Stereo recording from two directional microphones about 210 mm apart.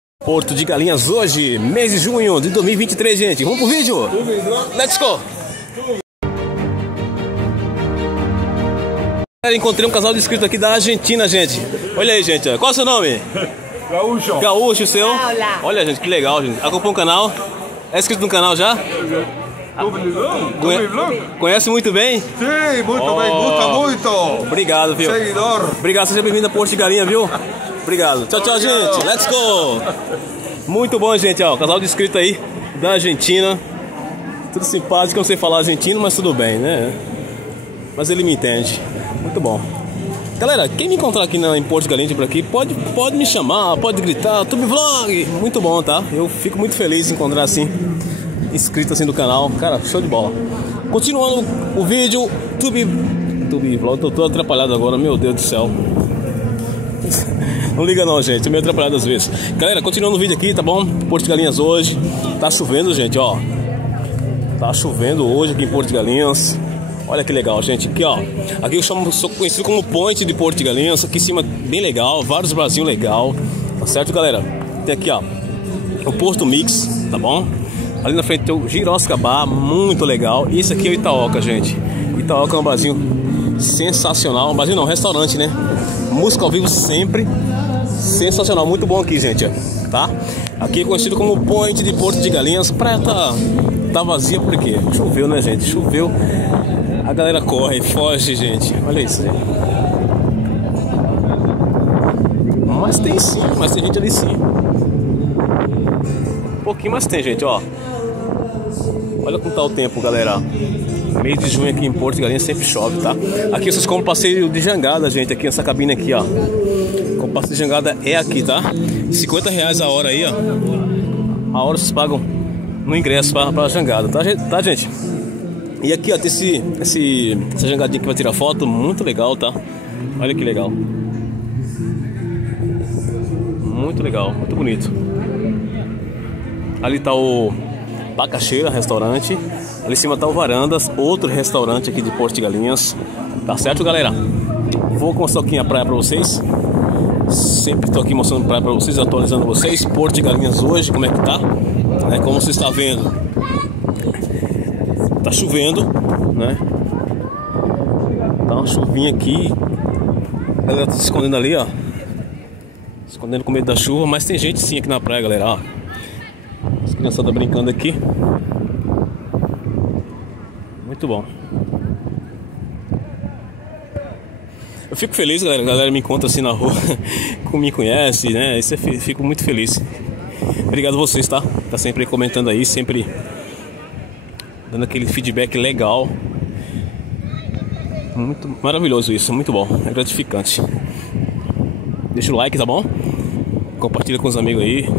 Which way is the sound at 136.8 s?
Centre (ahead or behind).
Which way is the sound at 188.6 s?
30° left (ahead or behind).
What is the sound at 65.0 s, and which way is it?
Speech, 20° left (ahead or behind).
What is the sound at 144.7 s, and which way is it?
Speech, 15° left (ahead or behind).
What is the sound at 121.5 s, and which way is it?
A man's voice, 20° left (ahead or behind).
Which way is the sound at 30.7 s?
10° left (ahead or behind).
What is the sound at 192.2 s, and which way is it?
Speech, 30° left (ahead or behind).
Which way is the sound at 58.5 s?
30° left (ahead or behind).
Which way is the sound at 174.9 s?
25° left (ahead or behind).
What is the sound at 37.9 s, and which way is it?
Speech, 20° left (ahead or behind).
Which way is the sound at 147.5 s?
25° left (ahead or behind).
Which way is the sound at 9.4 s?
Centre (ahead or behind).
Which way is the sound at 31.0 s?
5° right (ahead or behind).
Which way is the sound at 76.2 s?
25° left (ahead or behind).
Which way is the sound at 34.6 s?
15° left (ahead or behind).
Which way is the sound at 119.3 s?
35° left (ahead or behind).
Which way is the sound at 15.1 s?
5° right (ahead or behind).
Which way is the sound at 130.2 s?
30° left (ahead or behind).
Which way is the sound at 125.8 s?
15° left (ahead or behind).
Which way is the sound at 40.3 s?
20° left (ahead or behind).